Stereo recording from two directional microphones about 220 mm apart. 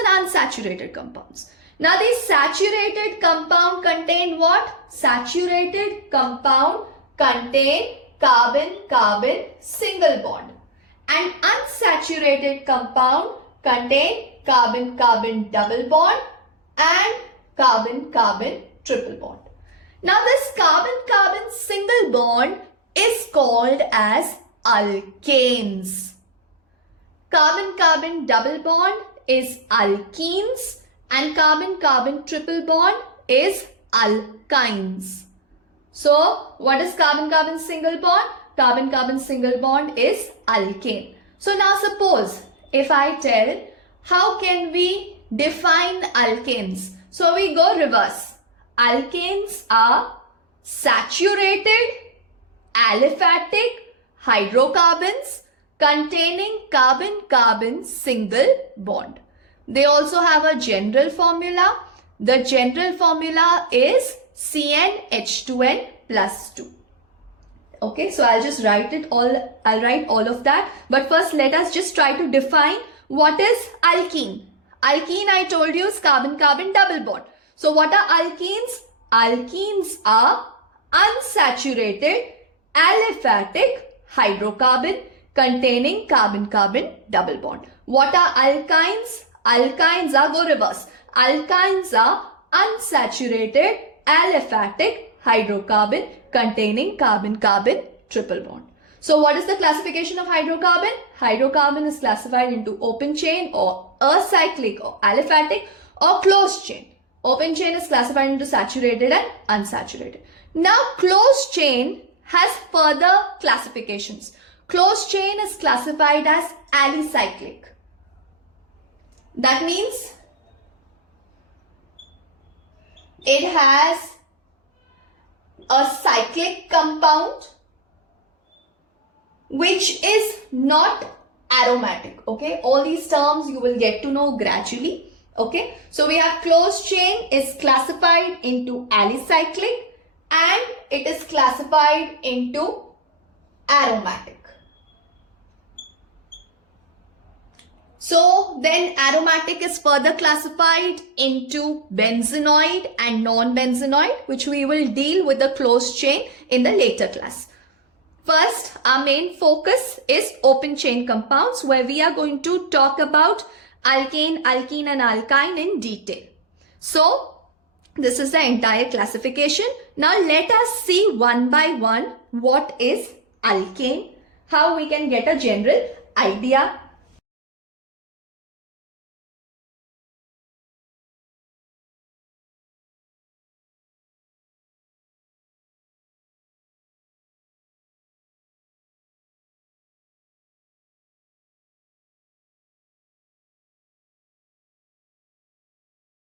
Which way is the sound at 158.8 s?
50° right (ahead or behind).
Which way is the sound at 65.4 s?
50° right (ahead or behind).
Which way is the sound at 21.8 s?
55° right (ahead or behind).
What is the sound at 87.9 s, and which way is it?
A woman's voice, 45° right (ahead or behind).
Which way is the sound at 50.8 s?
50° right (ahead or behind).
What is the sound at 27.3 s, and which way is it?
A woman's voice, 55° right (ahead or behind).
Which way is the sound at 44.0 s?
50° right (ahead or behind).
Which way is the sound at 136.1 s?
40° right (ahead or behind).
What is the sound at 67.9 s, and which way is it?
A woman's voice, 50° right (ahead or behind).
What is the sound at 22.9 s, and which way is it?
A woman's voice, 55° right (ahead or behind).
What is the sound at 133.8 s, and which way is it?
A woman's voice, 40° right (ahead or behind).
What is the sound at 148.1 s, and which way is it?
A woman's voice, 35° right (ahead or behind).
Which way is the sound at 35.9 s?
45° right (ahead or behind).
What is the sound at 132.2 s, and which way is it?
A woman's voice, 25° right (ahead or behind).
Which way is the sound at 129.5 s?
35° right (ahead or behind).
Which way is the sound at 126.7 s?
30° right (ahead or behind).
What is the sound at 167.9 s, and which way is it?
A woman's voice, 50° right (ahead or behind).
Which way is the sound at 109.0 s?
45° right (ahead or behind).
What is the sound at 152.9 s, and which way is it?
A woman's voice, 50° right (ahead or behind).